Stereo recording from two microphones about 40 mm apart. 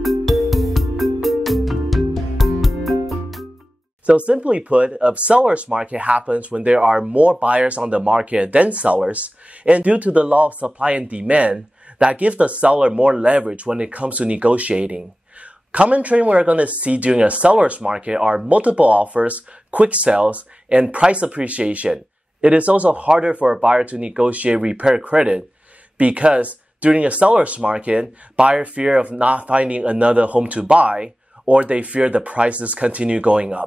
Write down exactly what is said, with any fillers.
So simply put, a seller's market happens when there are more buyers on the market than sellers, and due to the law of supply and demand, that gives the seller more leverage when it comes to negotiating. Common trend we're going to see during a seller's market are multiple offers, quick sales, and price appreciation. It is also harder for a buyer to negotiate repair credit because during a seller's market, buyers fear of not finding another home to buy, or they fear the prices continue going up.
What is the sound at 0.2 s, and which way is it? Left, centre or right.
Music, centre.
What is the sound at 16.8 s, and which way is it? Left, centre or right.
Speech, right.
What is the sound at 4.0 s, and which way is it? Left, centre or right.
Speech, right.